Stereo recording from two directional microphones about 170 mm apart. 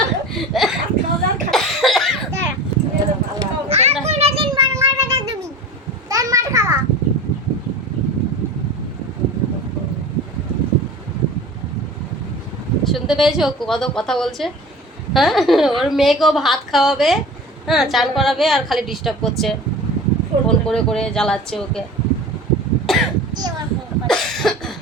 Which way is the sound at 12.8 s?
Centre (ahead or behind).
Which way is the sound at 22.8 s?
Centre (ahead or behind).